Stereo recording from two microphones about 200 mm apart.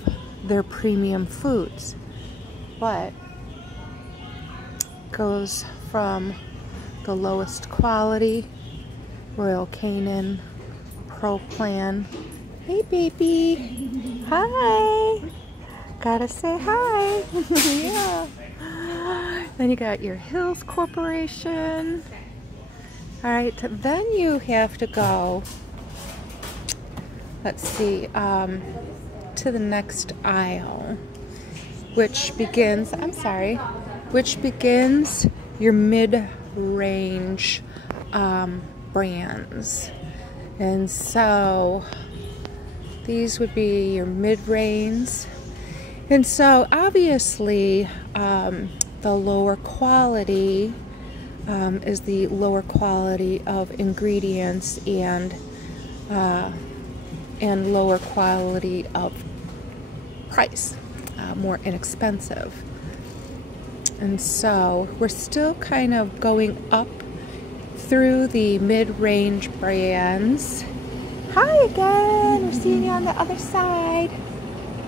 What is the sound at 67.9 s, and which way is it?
Speech, 45° left (ahead or behind).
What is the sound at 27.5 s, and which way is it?
A woman's voice, 55° left (ahead or behind).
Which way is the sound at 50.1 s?
50° left (ahead or behind).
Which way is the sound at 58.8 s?
35° left (ahead or behind).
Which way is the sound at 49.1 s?
35° left (ahead or behind).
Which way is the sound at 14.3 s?
20° left (ahead or behind).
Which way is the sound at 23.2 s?
10° left (ahead or behind).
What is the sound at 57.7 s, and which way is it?
Speech, 45° left (ahead or behind).